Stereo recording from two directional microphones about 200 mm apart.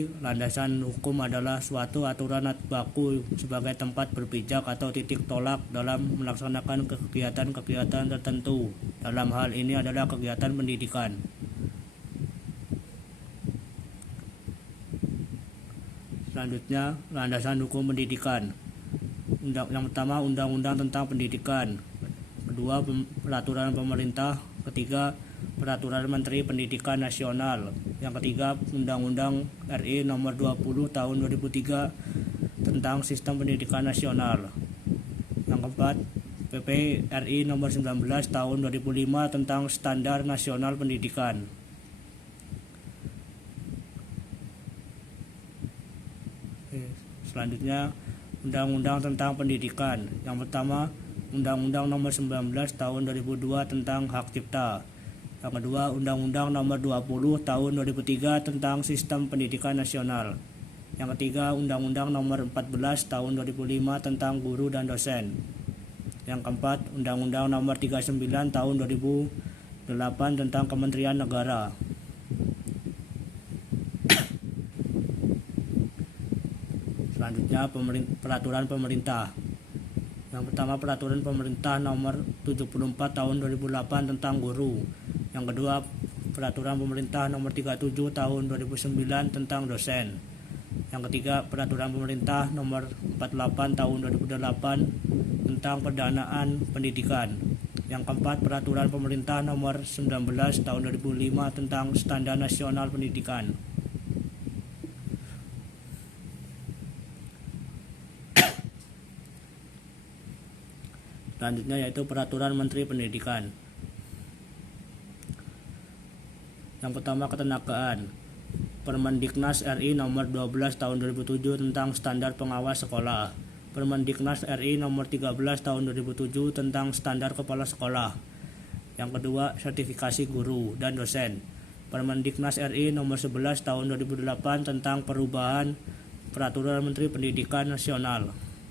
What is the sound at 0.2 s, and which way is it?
A man's voice, 15° right (ahead or behind).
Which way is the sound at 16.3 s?
15° right (ahead or behind).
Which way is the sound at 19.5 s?
15° right (ahead or behind).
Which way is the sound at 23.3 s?
15° right (ahead or behind).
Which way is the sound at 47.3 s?
10° right (ahead or behind).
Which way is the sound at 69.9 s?
10° right (ahead or behind).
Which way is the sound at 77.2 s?
15° right (ahead or behind).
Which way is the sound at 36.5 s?
15° right (ahead or behind).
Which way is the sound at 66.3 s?
15° right (ahead or behind).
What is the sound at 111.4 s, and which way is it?
Speech, 15° right (ahead or behind).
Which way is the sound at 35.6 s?
10° right (ahead or behind).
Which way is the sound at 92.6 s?
15° right (ahead or behind).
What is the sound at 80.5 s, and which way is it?
A man's voice, 15° right (ahead or behind).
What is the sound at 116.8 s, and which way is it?
A man's voice, 20° right (ahead or behind).